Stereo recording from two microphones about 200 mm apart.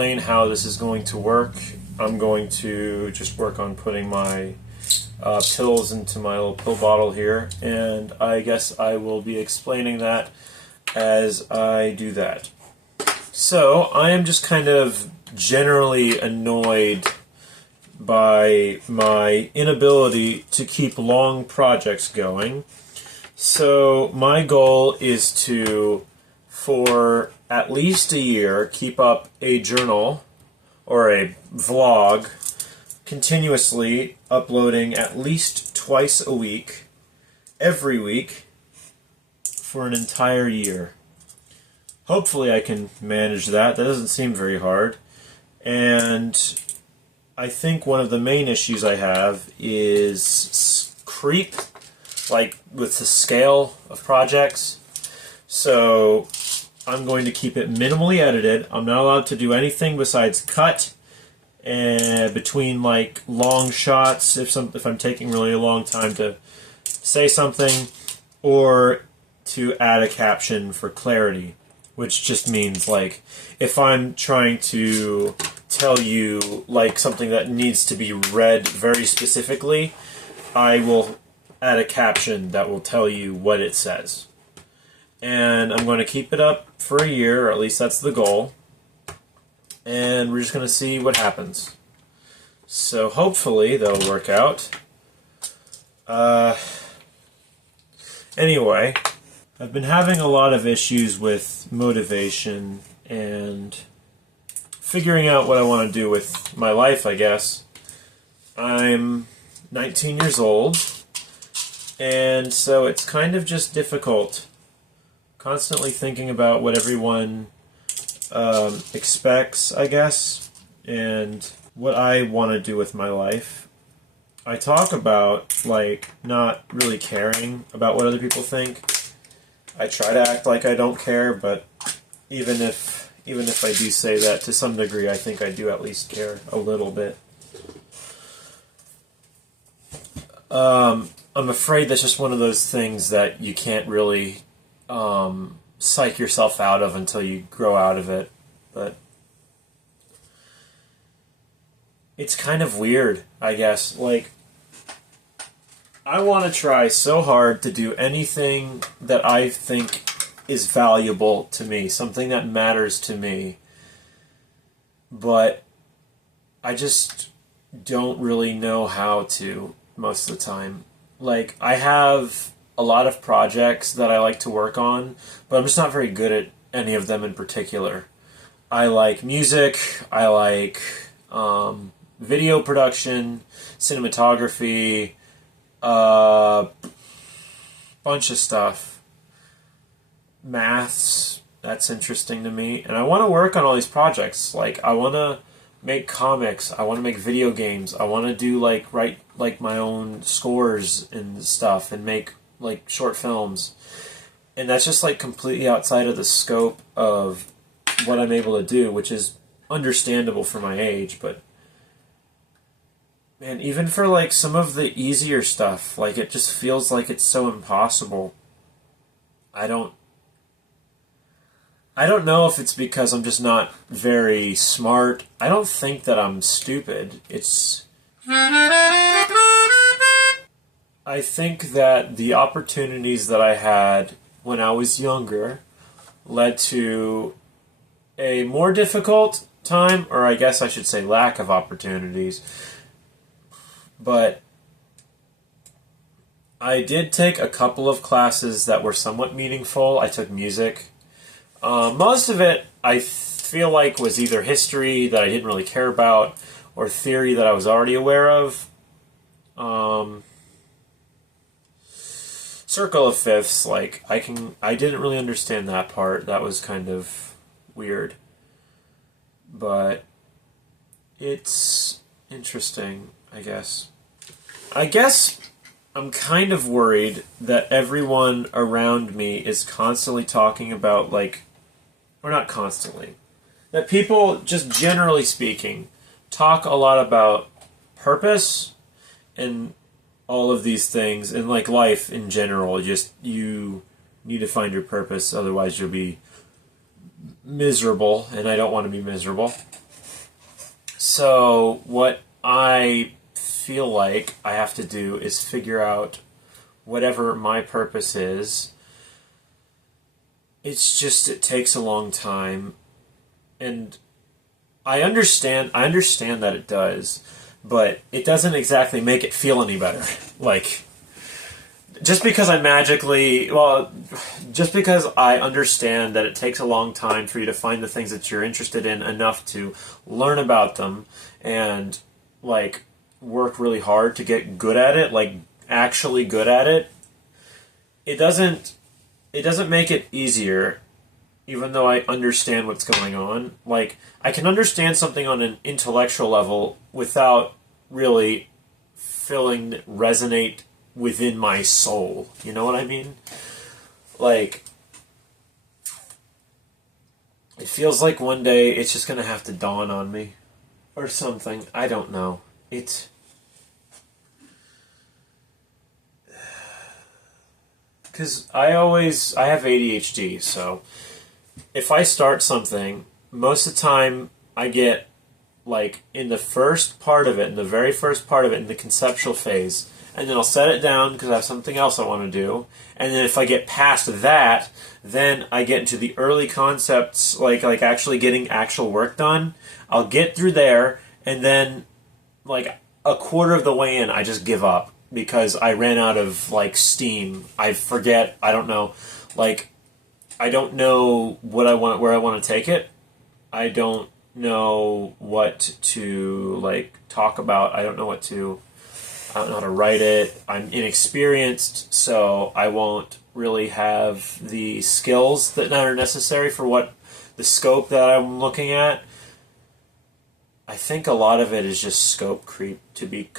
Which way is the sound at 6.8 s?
20° right (ahead or behind).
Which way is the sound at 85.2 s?
25° right (ahead or behind).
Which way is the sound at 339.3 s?
15° right (ahead or behind).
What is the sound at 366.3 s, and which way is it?
Wheeze, 20° right (ahead or behind).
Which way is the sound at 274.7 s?
20° right (ahead or behind).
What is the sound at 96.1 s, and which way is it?
Speech, 20° right (ahead or behind).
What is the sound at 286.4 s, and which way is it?
Speech, 20° right (ahead or behind).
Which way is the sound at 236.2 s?
20° right (ahead or behind).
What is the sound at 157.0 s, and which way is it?
Speech, 20° right (ahead or behind).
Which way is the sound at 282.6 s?
15° right (ahead or behind).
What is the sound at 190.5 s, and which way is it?
Speech, 20° right (ahead or behind).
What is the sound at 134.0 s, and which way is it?
Speech, 15° right (ahead or behind).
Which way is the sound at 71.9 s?
30° right (ahead or behind).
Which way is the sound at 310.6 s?
25° right (ahead or behind).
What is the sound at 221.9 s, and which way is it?
Speech, 20° right (ahead or behind).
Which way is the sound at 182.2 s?
20° right (ahead or behind).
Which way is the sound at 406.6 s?
20° right (ahead or behind).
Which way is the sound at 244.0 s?
20° right (ahead or behind).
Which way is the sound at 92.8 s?
25° right (ahead or behind).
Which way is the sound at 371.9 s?
25° right (ahead or behind).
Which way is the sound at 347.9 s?
20° right (ahead or behind).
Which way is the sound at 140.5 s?
25° right (ahead or behind).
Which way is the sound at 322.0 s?
15° right (ahead or behind).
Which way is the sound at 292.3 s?
20° right (ahead or behind).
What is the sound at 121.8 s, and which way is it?
Speech, 20° right (ahead or behind).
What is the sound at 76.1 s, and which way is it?
Speech, 25° right (ahead or behind).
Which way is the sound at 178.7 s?
20° right (ahead or behind).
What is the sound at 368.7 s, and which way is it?
Speech, 15° right (ahead or behind).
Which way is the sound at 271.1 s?
20° right (ahead or behind).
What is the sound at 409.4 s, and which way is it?
Speech, 20° right (ahead or behind).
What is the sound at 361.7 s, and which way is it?
Speech, 15° right (ahead or behind).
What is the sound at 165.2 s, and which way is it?
Speech, 20° right (ahead or behind).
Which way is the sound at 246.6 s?
20° right (ahead or behind).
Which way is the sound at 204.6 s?
20° right (ahead or behind).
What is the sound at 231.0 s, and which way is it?
Speech, 20° right (ahead or behind).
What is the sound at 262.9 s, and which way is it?
Speech, 20° right (ahead or behind).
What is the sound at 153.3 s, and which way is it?
Speech, 20° right (ahead or behind).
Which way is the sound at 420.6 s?
20° right (ahead or behind).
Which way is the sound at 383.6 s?
20° right (ahead or behind).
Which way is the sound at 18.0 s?
20° right (ahead or behind).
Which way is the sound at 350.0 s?
20° right (ahead or behind).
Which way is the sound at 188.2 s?
20° right (ahead or behind).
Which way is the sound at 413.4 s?
15° right (ahead or behind).